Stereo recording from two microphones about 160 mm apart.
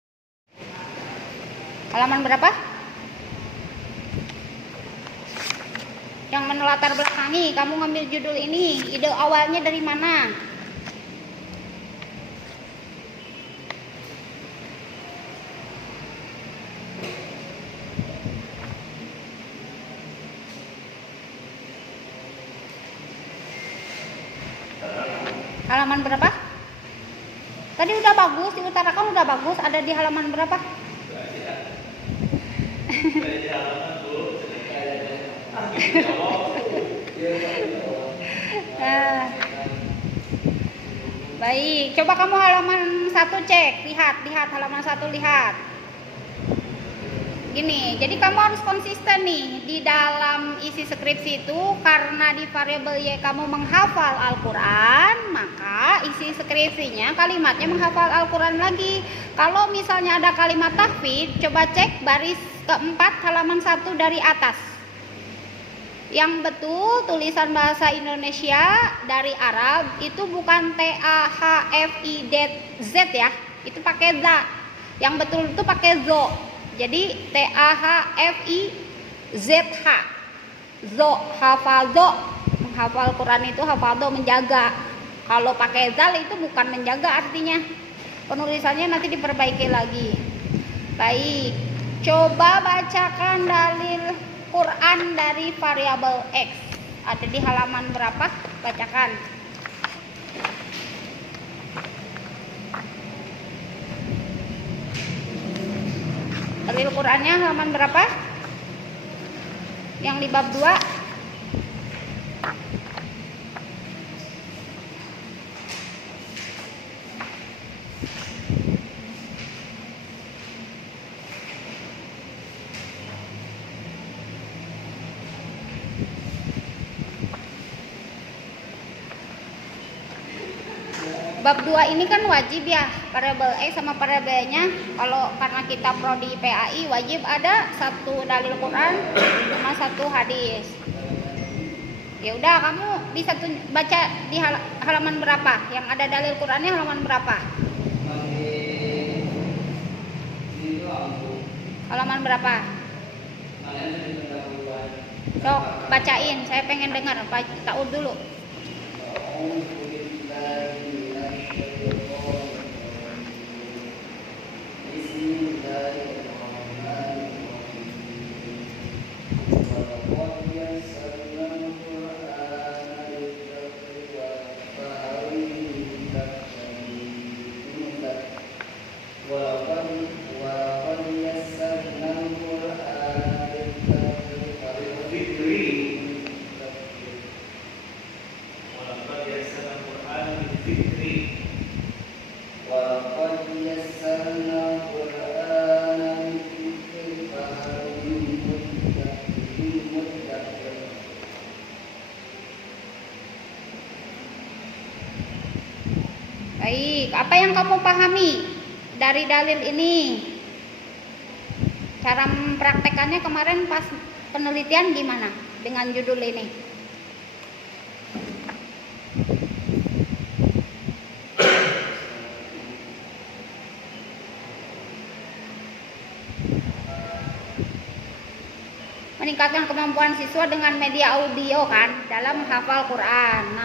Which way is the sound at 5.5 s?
10° right (ahead or behind).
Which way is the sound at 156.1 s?
5° left (ahead or behind).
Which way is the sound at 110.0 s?
5° left (ahead or behind).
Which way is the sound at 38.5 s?
10° left (ahead or behind).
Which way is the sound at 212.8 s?
5° left (ahead or behind).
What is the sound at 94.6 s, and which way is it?
A woman's voice, 10° left (ahead or behind).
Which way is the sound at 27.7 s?
10° left (ahead or behind).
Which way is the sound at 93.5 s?
5° left (ahead or behind).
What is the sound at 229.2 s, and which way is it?
A woman's voice, 5° left (ahead or behind).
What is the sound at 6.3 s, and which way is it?
A woman's voice, 10° left (ahead or behind).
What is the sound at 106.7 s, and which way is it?
A woman's voice, 10° left (ahead or behind).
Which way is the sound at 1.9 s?
5° left (ahead or behind).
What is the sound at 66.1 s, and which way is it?
A woman's voice, 5° left (ahead or behind).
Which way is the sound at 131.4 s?
5° left (ahead or behind).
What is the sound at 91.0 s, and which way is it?
A woman's voice, 5° left (ahead or behind).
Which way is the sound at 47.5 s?
5° left (ahead or behind).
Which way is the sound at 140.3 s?
5° left (ahead or behind).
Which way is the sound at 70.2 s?
5° left (ahead or behind).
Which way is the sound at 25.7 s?
10° left (ahead or behind).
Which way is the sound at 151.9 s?
10° left (ahead or behind).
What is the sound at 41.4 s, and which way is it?
A woman's voice, 5° left (ahead or behind).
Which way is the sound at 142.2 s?
5° left (ahead or behind).